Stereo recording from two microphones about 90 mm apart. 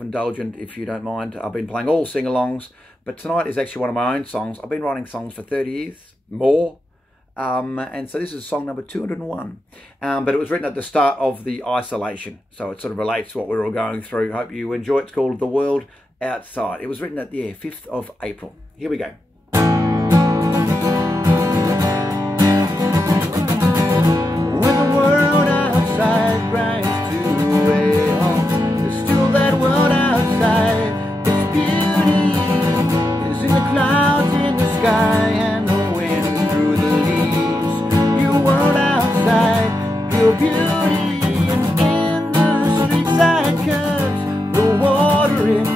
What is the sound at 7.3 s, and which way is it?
Speech, 15° left (ahead or behind).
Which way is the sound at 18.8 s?
Centre (ahead or behind).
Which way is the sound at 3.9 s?
5° left (ahead or behind).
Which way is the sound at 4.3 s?
20° left (ahead or behind).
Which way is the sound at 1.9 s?
15° left (ahead or behind).